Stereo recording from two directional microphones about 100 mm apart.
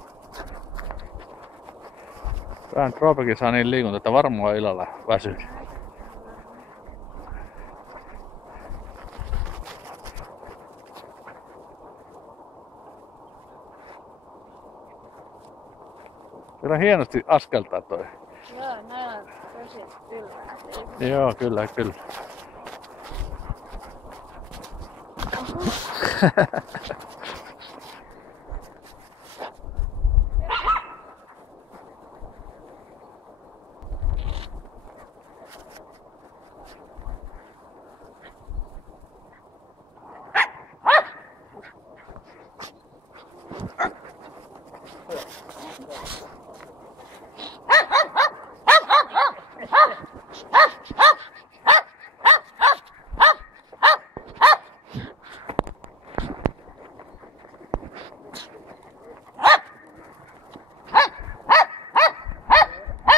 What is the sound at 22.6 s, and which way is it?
Walk, 5° left (ahead or behind).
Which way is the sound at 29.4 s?
35° right (ahead or behind).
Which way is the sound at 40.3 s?
15° left (ahead or behind).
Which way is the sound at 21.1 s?
Centre (ahead or behind).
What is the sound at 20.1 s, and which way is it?
Speech, 45° right (ahead or behind).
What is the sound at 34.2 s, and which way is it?
Zipper, 70° right (ahead or behind).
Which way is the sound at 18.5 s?
65° right (ahead or behind).